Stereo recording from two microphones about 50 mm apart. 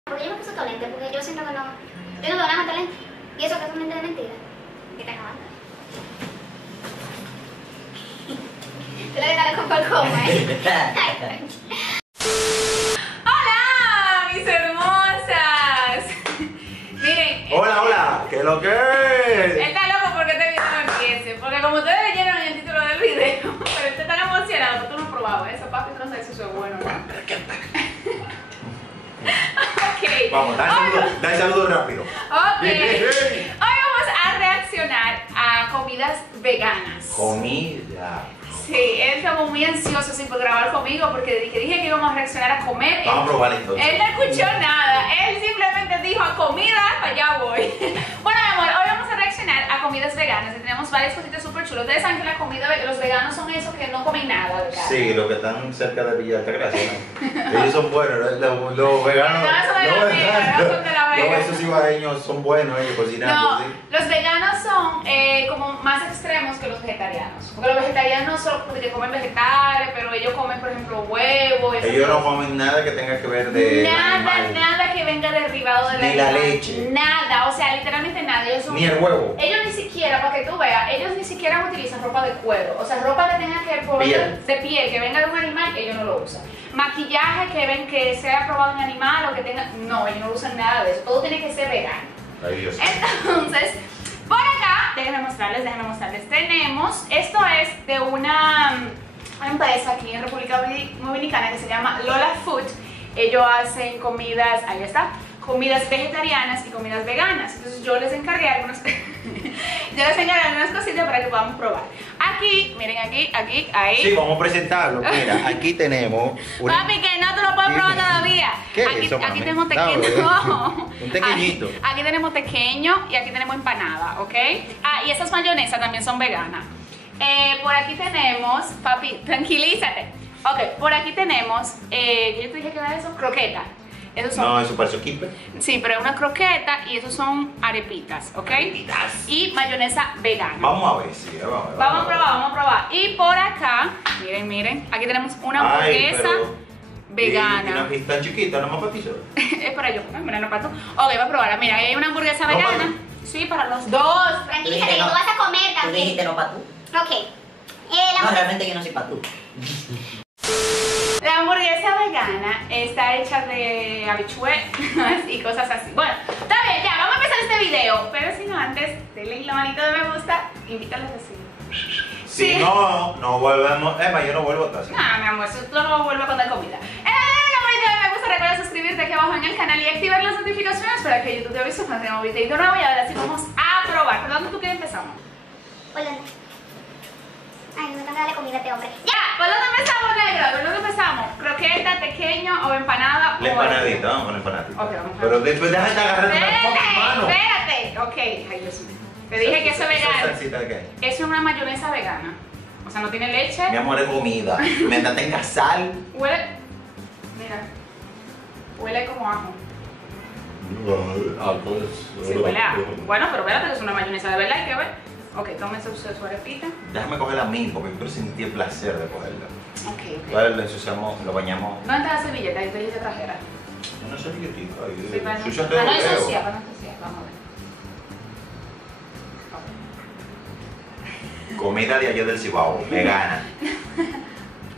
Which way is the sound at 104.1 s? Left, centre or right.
Centre.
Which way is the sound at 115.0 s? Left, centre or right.
Centre.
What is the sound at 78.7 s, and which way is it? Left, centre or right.
A woman's voice, centre.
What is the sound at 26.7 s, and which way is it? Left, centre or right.
Speech, centre.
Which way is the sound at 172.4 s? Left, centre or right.
Centre.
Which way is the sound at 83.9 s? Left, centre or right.
Centre.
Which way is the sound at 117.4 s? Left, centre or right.
Centre.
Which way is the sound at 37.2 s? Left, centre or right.
Centre.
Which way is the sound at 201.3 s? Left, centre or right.
Centre.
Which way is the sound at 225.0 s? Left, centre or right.
Centre.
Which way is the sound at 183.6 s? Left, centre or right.
Centre.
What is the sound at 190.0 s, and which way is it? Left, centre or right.
A woman's voice, centre.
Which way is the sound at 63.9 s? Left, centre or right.
Centre.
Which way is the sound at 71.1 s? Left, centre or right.
Centre.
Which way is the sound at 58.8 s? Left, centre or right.
Centre.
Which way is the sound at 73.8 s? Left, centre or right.
Centre.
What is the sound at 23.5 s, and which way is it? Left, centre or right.
Clapping, centre.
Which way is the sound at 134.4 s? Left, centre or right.
Centre.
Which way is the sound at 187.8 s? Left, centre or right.
Centre.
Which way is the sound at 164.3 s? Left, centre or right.
Centre.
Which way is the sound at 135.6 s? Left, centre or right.
Centre.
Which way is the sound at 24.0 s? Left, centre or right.
Centre.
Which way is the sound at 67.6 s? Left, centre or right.
Centre.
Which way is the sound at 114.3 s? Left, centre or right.
Centre.